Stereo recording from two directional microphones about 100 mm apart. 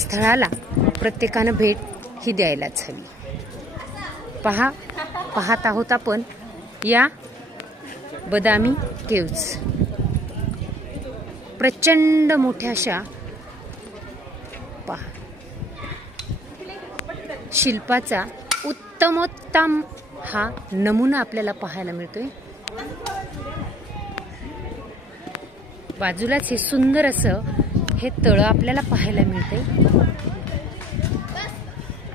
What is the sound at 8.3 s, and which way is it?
A woman's voice, 15° right (ahead or behind).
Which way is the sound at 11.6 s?
25° right (ahead or behind).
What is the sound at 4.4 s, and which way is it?
A woman's voice, 20° right (ahead or behind).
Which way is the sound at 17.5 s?
25° right (ahead or behind).